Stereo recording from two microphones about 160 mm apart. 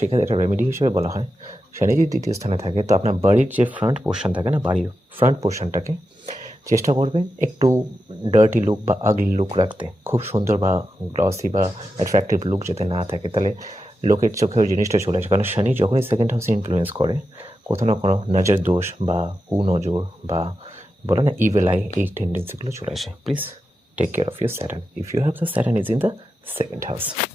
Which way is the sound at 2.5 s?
35° right (ahead or behind).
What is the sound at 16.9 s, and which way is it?
Speech, 25° right (ahead or behind).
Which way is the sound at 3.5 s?
10° right (ahead or behind).